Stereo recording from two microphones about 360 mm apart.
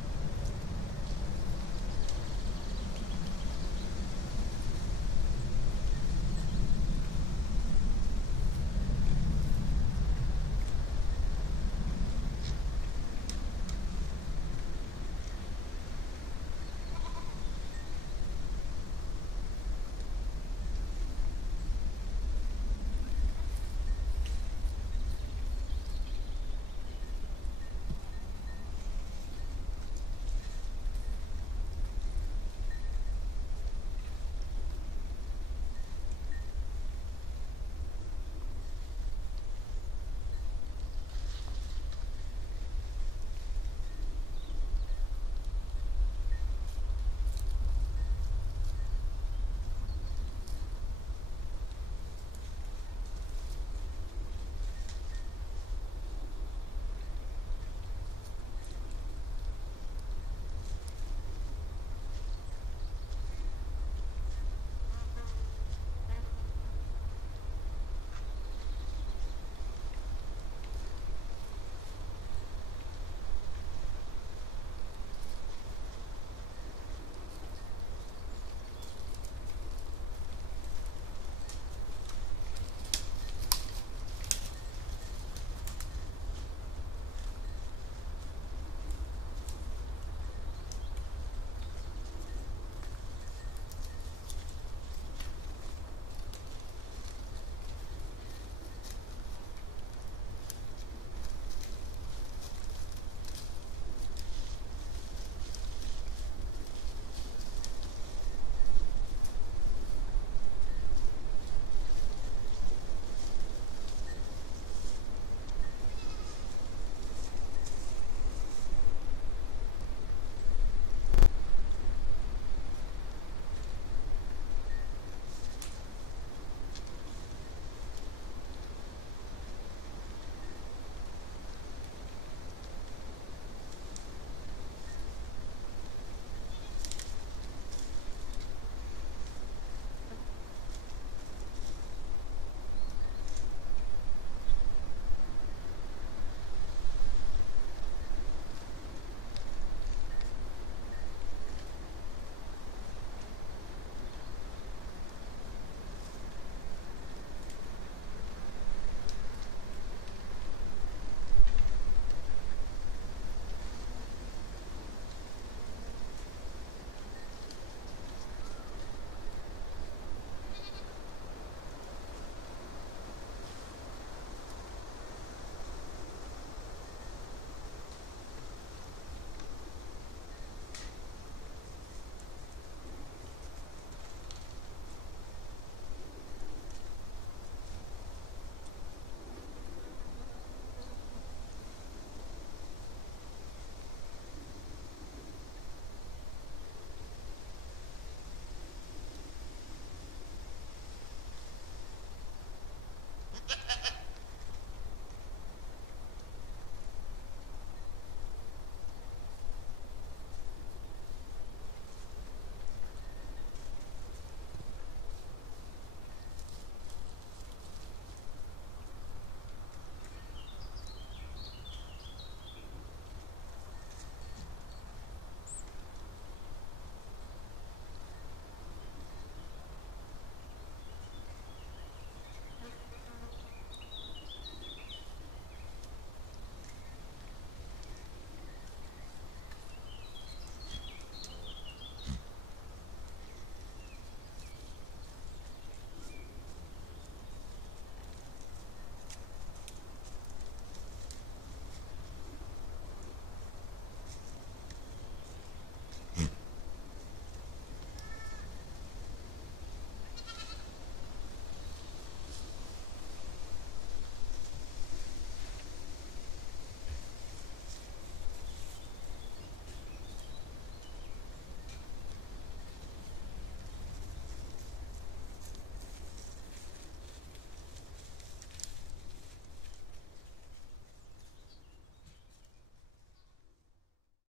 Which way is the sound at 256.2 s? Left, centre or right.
Right.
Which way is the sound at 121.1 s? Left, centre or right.
Centre.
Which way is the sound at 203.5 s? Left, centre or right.
Right.